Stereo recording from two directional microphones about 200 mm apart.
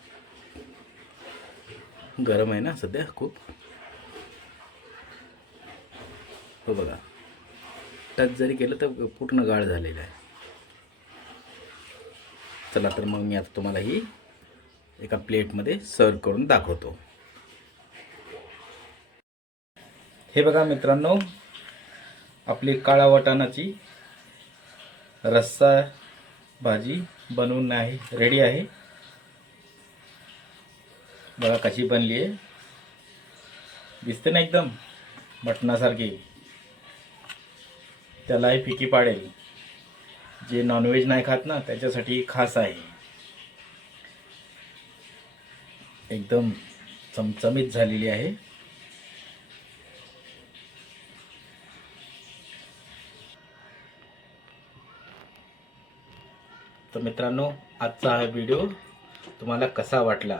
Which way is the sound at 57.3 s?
10° left (ahead or behind).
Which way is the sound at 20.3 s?
20° right (ahead or behind).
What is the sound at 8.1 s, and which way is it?
Speech, 55° left (ahead or behind).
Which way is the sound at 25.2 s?
20° right (ahead or behind).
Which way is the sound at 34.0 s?
15° right (ahead or behind).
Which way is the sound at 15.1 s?
50° left (ahead or behind).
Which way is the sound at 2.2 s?
50° left (ahead or behind).